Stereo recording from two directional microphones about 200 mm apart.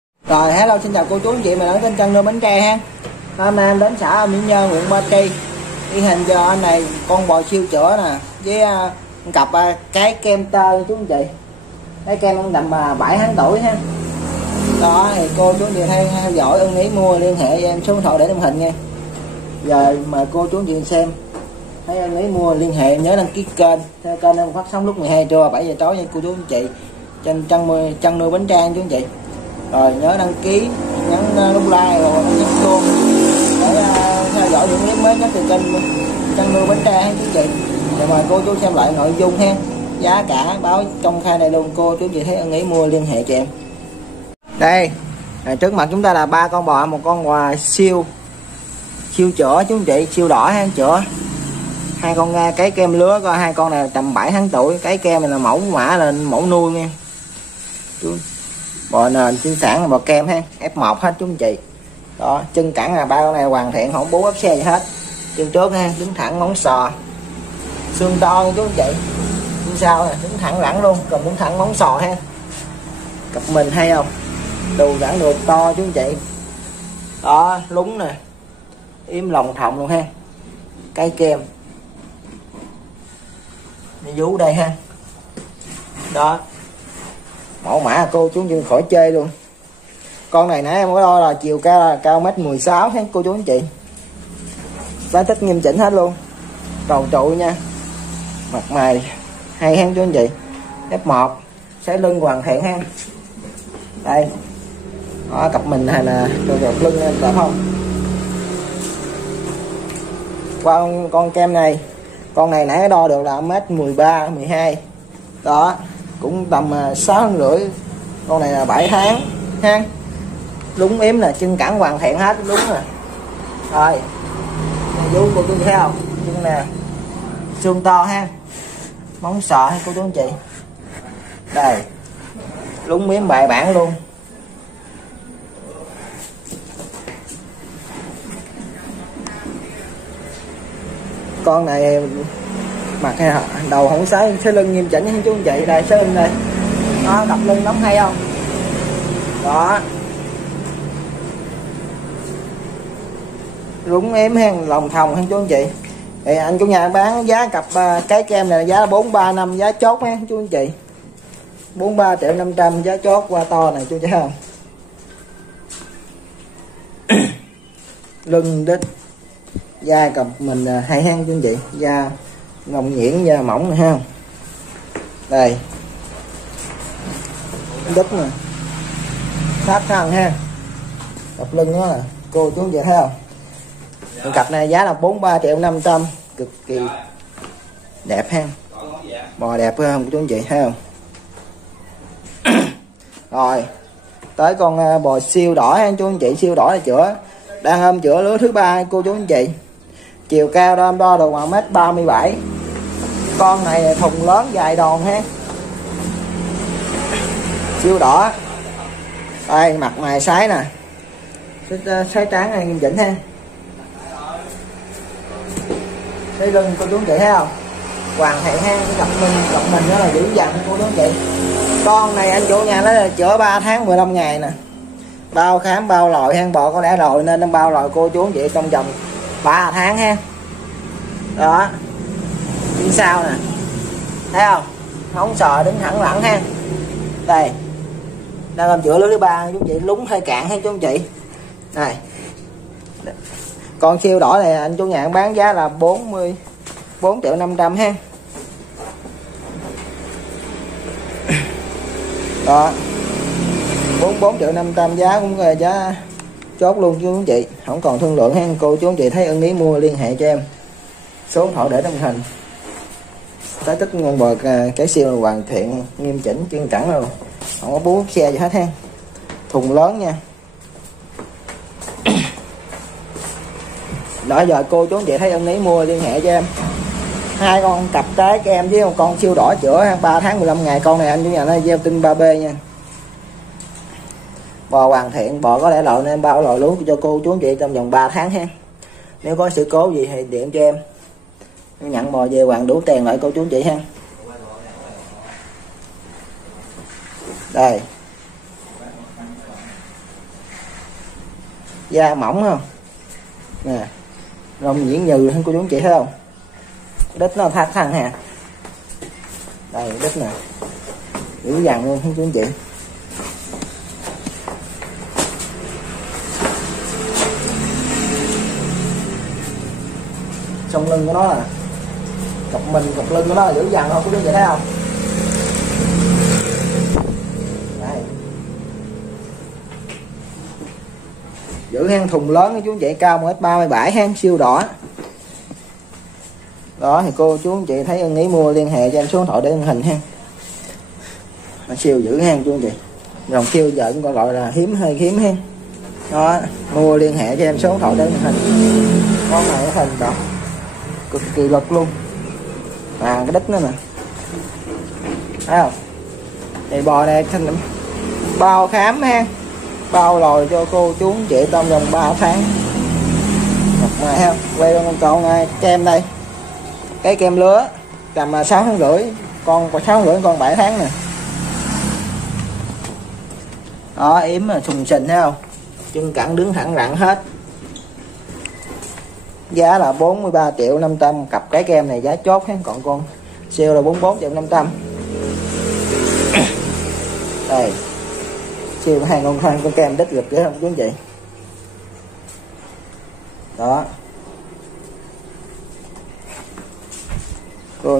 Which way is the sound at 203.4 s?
5° left (ahead or behind).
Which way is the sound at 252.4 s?
Centre (ahead or behind).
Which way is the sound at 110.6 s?
5° right (ahead or behind).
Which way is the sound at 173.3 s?
5° right (ahead or behind).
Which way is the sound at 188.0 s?
5° left (ahead or behind).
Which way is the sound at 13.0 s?
20° left (ahead or behind).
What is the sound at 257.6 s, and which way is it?
A man's voice, centre (ahead or behind).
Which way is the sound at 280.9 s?
Centre (ahead or behind).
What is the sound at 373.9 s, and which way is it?
Speech, 5° left (ahead or behind).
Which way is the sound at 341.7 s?
5° left (ahead or behind).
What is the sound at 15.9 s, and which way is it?
Speech, 25° left (ahead or behind).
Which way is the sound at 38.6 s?
25° left (ahead or behind).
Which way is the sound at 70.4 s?
Centre (ahead or behind).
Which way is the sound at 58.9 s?
5° right (ahead or behind).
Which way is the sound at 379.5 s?
Centre (ahead or behind).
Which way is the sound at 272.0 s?
Centre (ahead or behind).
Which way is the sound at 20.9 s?
20° left (ahead or behind).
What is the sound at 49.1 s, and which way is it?
Speech, centre (ahead or behind).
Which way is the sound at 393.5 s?
15° left (ahead or behind).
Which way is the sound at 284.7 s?
Centre (ahead or behind).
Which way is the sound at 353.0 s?
5° right (ahead or behind).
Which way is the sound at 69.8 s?
Centre (ahead or behind).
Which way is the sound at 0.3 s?
25° left (ahead or behind).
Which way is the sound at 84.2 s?
5° right (ahead or behind).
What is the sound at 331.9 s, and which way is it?
Speech, 5° left (ahead or behind).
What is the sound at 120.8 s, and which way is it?
Speech, 5° left (ahead or behind).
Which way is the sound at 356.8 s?
Centre (ahead or behind).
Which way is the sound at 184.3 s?
Centre (ahead or behind).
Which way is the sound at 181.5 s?
20° left (ahead or behind).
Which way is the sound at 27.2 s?
25° left (ahead or behind).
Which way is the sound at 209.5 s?
Centre (ahead or behind).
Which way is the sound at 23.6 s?
25° left (ahead or behind).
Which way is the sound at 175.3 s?
Centre (ahead or behind).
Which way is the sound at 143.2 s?
10° right (ahead or behind).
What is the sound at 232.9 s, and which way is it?
A man's voice, centre (ahead or behind).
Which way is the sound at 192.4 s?
Centre (ahead or behind).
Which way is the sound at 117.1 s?
Centre (ahead or behind).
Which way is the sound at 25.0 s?
25° left (ahead or behind).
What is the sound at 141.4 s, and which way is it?
Speech, 10° right (ahead or behind).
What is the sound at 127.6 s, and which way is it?
Speech, centre (ahead or behind).